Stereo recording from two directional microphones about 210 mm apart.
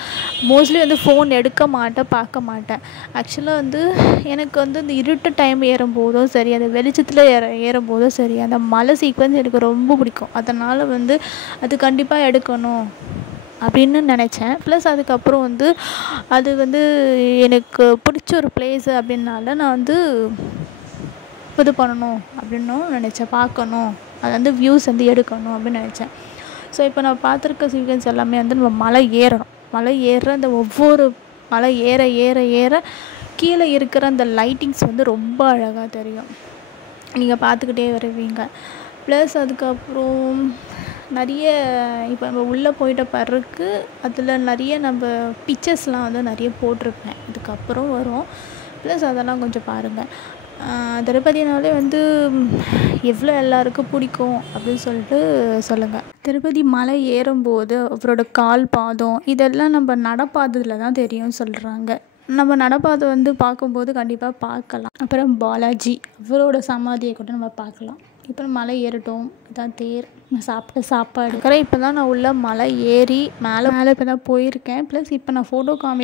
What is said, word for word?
Mostly வந்து phone எடுக்க மாட்டேன், பார்க்க மாட்டேன். ஆக்சுவலாக வந்து எனக்கு வந்து இந்த இருட்டு டைம் ஏறும்போதும் சரி, அந்த வெளிச்சத்தில் ஏற ஏறும்போதும் சரி, அந்த மலை சீக்வன்ஸ் எனக்கு ரொம்ப பிடிக்கும். அதனால் வந்து அது கண்டிப்பாக எடுக்கணும் அப்படின்னு நினச்சேன். ப்ளஸ் அதுக்கப்புறம் வந்து அது வந்து எனக்கு பிடிச்ச ஒரு பிளேஸு அப்படின்னால நான் வந்து இது பண்ணணும் அப்படின்னும் நினச்சேன். பார்க்கணும், அது வந்து வியூஸ் வந்து எடுக்கணும் அப்படின்னு நினச்சேன். ஸோ இப்போ நான் பார்த்துருக்க சீக்வன்ஸ் எல்லாமே வந்து நம்ம மலை ஏறணும். மலை ஏறுற அந்த ஒவ்வொரு மலை ஏற ஏற ஏற கீழே இருக்கிற அந்த லைட்டிங்ஸ் வந்து ரொம்ப அழகாக தெரியும், நீங்கள் பார்த்துக்கிட்டே வருவீங்க. ப்ளஸ் அதுக்கப்புறம் நிறைய இப்போ நம்ம உள்ளே போயிட்ட பிறகு அதில் நிறைய நம்ம பிக்சர்ஸ்லாம் வந்து நிறைய போட்டிருப்பேன், இதுக்கப்புறம் வரும். ப்ளஸ் அதெல்லாம் கொஞ்சம் பாருங்கள். திருப்பதினாலே வந்து எவ்வளோ எல்லாருக்கும் பிடிக்கும் அப்படின்னு சொல்லிட்டு சொல்லுங்கள். திருப்பதி மலை ஏறும்போது அவரோட கால் பாதம் இதெல்லாம் நம்ம நடப்பாததில் தான் தெரியும் சொல்கிறாங்க. நம்ம நடப்பாதை வந்து பார்க்கும்போது கண்டிப்பாக பார்க்கலாம். அப்புறம் பாலாஜி அவரோட சமாதியை கூட நம்ம பார்க்கலாம். இப்போ மலை ஏறட்டும், இதான் தேர், நான் சாப்பிட்ட சாப்பாடு. இப்போ தான் நான் உள்ள மலை ஏறி மேலே மேலே இப்போ தான் போயிருக்கேன். ப்ளஸ் இப்போ நான் ஃபோட்டோ காமி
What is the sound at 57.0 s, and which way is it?
A woman's voice, 50° left (ahead or behind).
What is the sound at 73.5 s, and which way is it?
Speech, 50° left (ahead or behind).